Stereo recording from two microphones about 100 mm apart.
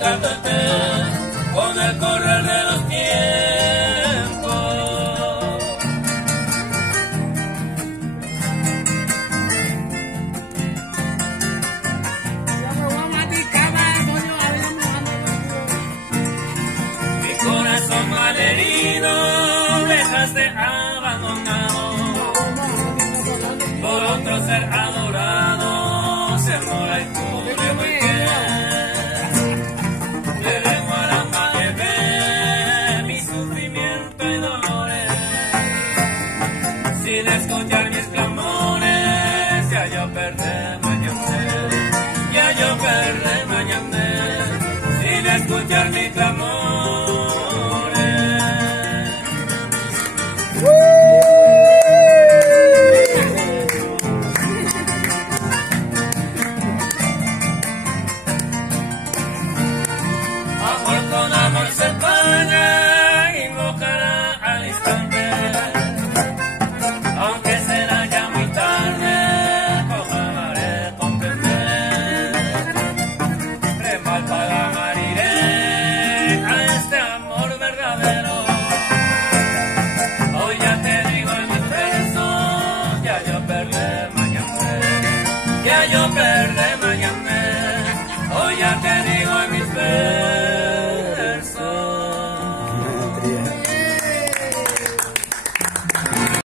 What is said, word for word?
buscándote con el correr de los tiempos. Mi corazón malherido dejaste abandonado por otro ser adorado, ser mora y cubre muy bien. Le dejo a la madre mi sufrimiento y dolores, sin escuchar mis clamores, ya yo perdí mañana, ya yo perdí mañana, sin escuchar mis clamores. Con amor se paga, invocará al instante, aunque será ya muy tarde, ojalá comprender. De mal para moriré a este amor verdadero. Hoy ya te digo en mis versos, ya yo perdí mañana, ya yo perdí mañana. Hoy ya te digo en mis versos.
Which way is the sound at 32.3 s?
20° right (ahead or behind).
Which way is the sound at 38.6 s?
20° right (ahead or behind).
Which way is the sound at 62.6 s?
15° right (ahead or behind).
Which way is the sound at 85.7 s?
20° right (ahead or behind).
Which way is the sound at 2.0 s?
20° right (ahead or behind).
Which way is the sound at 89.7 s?
20° right (ahead or behind).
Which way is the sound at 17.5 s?
15° right (ahead or behind).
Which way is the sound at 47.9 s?
25° right (ahead or behind).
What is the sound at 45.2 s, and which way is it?
Music, 20° right (ahead or behind).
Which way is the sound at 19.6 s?
20° right (ahead or behind).